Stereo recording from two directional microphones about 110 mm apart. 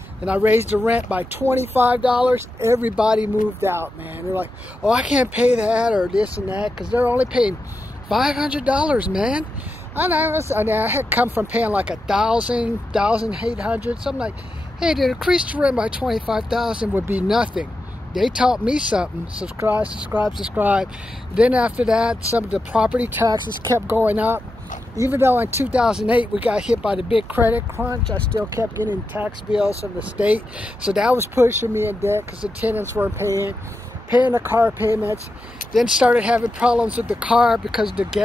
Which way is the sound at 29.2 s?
10° right (ahead or behind).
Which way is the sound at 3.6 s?
20° right (ahead or behind).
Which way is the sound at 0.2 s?
15° right (ahead or behind).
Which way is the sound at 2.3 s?
25° right (ahead or behind).